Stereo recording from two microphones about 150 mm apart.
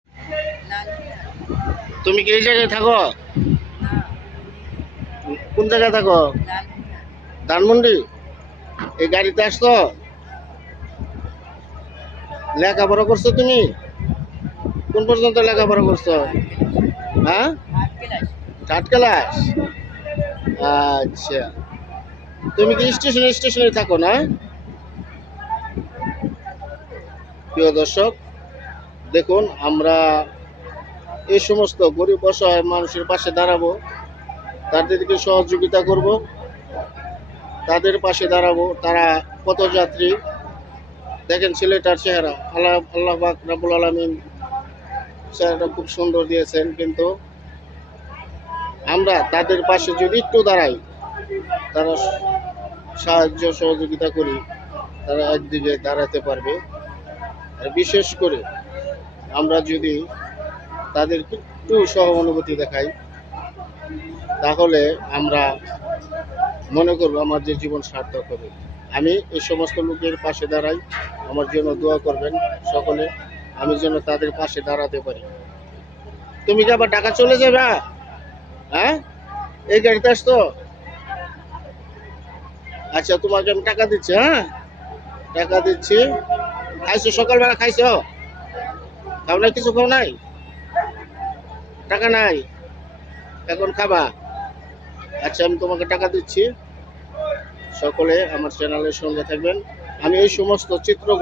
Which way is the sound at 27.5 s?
20° left (ahead or behind).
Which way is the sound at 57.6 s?
15° left (ahead or behind).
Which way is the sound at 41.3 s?
20° left (ahead or behind).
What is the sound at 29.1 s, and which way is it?
Speech, 20° left (ahead or behind).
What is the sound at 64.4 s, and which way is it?
Speech, 20° left (ahead or behind).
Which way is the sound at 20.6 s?
20° left (ahead or behind).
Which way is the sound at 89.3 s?
15° left (ahead or behind).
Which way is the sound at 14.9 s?
20° left (ahead or behind).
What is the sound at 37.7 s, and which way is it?
Speech, 15° left (ahead or behind).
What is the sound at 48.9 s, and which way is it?
Speech, 20° left (ahead or behind).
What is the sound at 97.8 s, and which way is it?
Speech, 20° left (ahead or behind).